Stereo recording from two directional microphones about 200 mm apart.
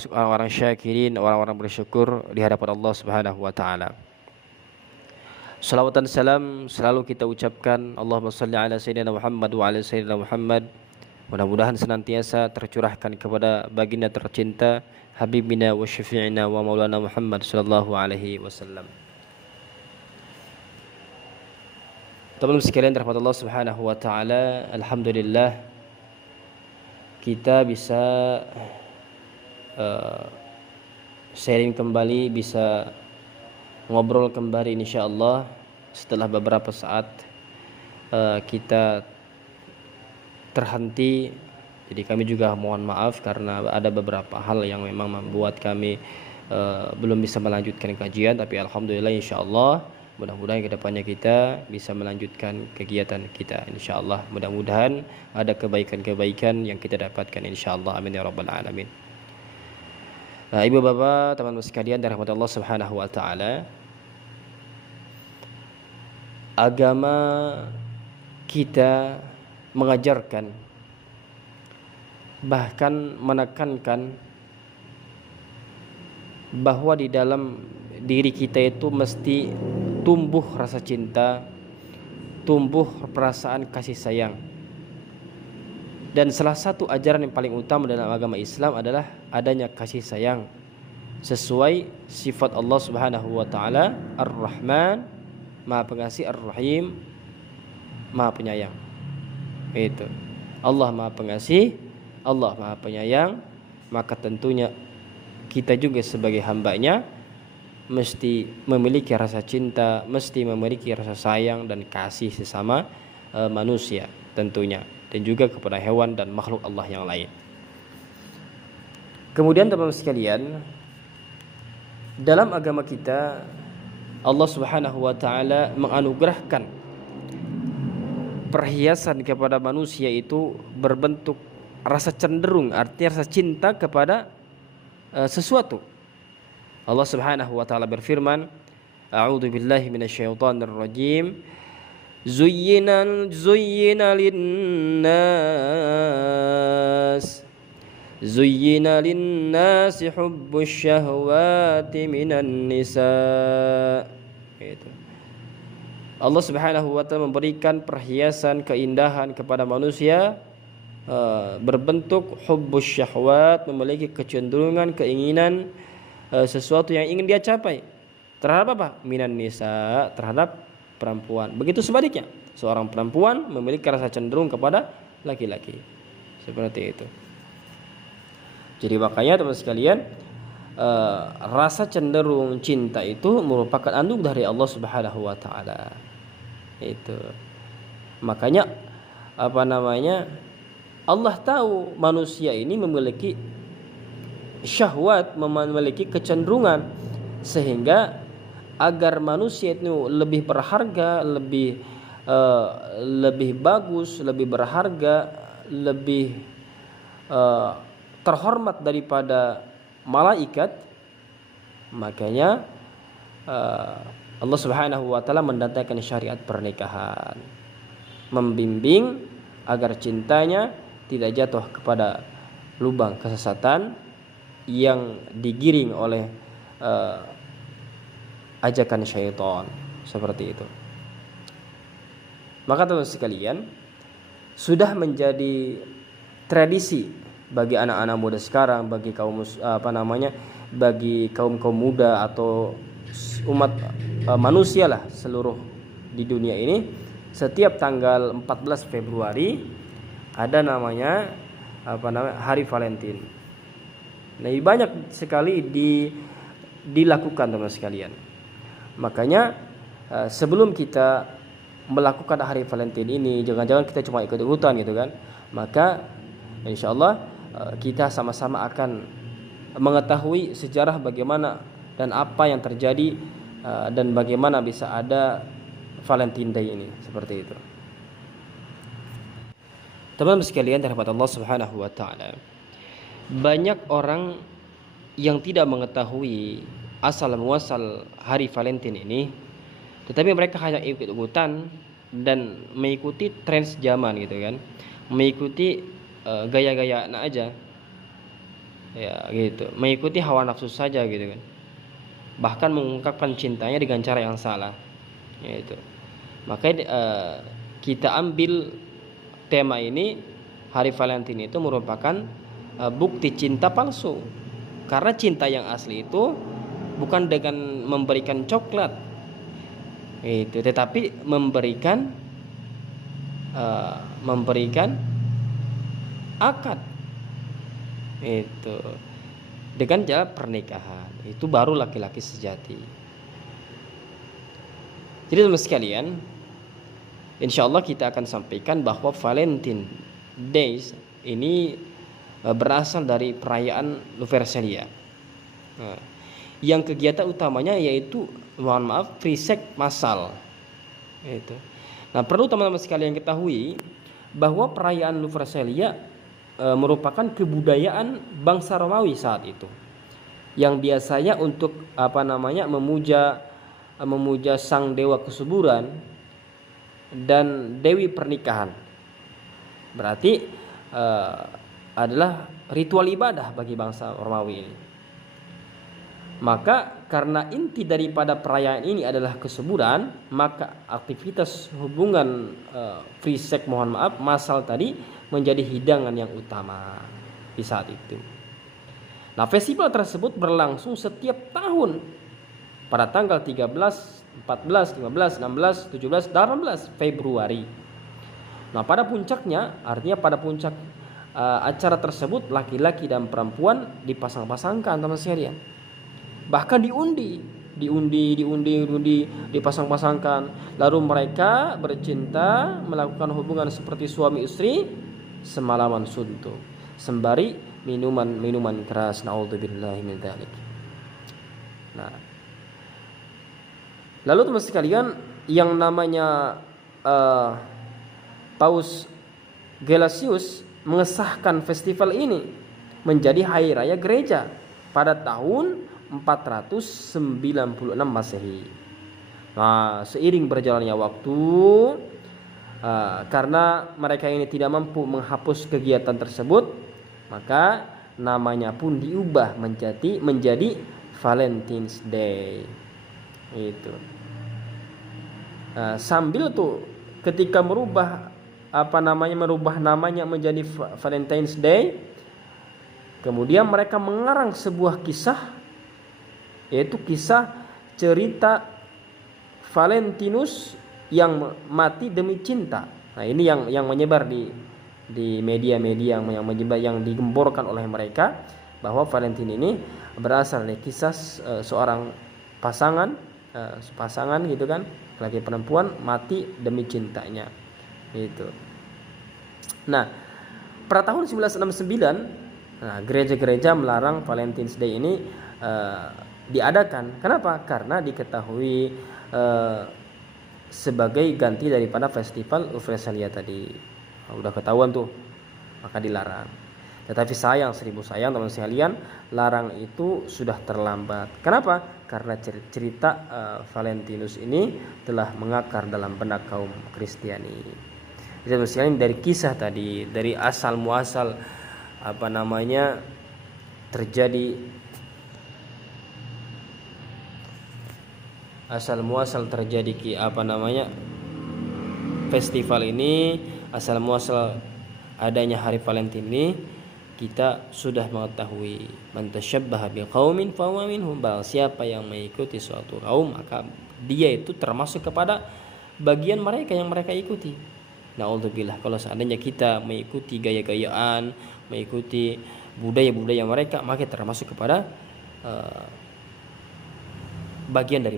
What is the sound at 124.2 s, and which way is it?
A man's voice, 30° right (ahead or behind).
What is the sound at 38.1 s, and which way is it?
Speech, 40° right (ahead or behind).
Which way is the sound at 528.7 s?
20° right (ahead or behind).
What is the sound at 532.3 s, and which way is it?
A man's voice, 35° right (ahead or behind).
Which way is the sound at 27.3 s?
35° right (ahead or behind).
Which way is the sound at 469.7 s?
25° right (ahead or behind).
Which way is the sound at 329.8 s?
35° right (ahead or behind).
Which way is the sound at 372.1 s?
30° right (ahead or behind).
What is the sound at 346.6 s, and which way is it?
A man's voice, 30° right (ahead or behind).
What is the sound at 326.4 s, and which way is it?
Speech, 30° right (ahead or behind).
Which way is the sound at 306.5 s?
25° right (ahead or behind).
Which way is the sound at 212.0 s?
20° right (ahead or behind).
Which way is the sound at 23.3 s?
45° right (ahead or behind).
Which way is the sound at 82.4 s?
40° right (ahead or behind).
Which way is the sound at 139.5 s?
50° right (ahead or behind).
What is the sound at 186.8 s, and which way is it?
A man's voice, 25° right (ahead or behind).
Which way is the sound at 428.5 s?
25° right (ahead or behind).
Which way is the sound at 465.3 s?
20° right (ahead or behind).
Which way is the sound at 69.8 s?
35° right (ahead or behind).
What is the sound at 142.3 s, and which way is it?
Mantra, 50° right (ahead or behind).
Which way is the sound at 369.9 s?
30° right (ahead or behind).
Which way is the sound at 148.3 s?
45° right (ahead or behind).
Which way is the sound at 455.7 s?
25° right (ahead or behind).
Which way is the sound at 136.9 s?
50° right (ahead or behind).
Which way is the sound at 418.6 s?
25° right (ahead or behind).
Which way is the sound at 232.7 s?
25° right (ahead or behind).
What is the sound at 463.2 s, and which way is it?
Speech, 25° right (ahead or behind).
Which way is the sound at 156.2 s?
40° right (ahead or behind).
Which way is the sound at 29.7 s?
30° right (ahead or behind).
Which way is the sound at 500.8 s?
20° right (ahead or behind).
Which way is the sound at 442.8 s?
30° right (ahead or behind).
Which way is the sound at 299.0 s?
30° right (ahead or behind).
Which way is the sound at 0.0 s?
60° right (ahead or behind).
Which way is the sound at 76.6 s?
40° right (ahead or behind).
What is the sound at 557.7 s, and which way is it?
A man's voice, 35° right (ahead or behind).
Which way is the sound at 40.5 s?
40° right (ahead or behind).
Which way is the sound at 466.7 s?
25° right (ahead or behind).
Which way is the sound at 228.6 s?
20° right (ahead or behind).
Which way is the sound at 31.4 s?
35° right (ahead or behind).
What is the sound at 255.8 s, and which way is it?
A man's voice, 15° right (ahead or behind).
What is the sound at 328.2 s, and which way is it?
A man's voice, 30° right (ahead or behind).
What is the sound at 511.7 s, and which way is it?
Speech, 15° right (ahead or behind).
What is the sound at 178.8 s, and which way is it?
Speech, 25° right (ahead or behind).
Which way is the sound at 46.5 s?
40° right (ahead or behind).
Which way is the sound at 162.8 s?
40° right (ahead or behind).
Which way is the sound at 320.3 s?
30° right (ahead or behind).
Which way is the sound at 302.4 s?
35° right (ahead or behind).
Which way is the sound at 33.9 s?
30° right (ahead or behind).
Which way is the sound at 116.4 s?
40° right (ahead or behind).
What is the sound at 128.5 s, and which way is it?
A man's voice, 55° right (ahead or behind).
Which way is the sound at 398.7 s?
30° right (ahead or behind).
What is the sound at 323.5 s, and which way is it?
A man's voice, 30° right (ahead or behind).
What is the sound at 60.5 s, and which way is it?
A man's voice, 40° right (ahead or behind).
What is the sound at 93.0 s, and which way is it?
A man's voice, 40° right (ahead or behind).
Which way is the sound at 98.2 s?
35° right (ahead or behind).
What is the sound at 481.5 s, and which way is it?
A man's voice, 20° right (ahead or behind).